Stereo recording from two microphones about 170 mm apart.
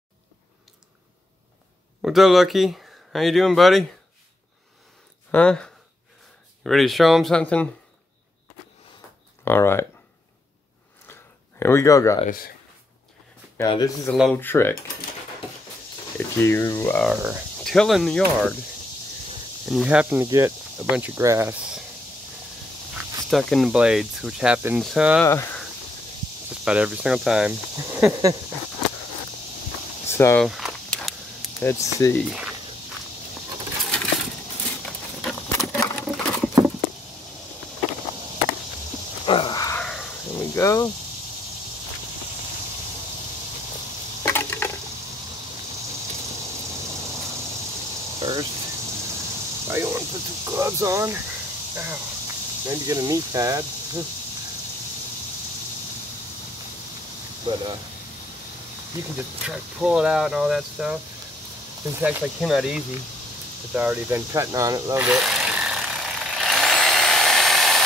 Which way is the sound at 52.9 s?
20° right (ahead or behind).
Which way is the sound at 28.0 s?
20° right (ahead or behind).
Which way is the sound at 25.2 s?
15° left (ahead or behind).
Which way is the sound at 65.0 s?
Centre (ahead or behind).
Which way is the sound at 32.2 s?
5° right (ahead or behind).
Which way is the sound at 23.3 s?
Centre (ahead or behind).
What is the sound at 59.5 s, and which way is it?
Speech, 5° right (ahead or behind).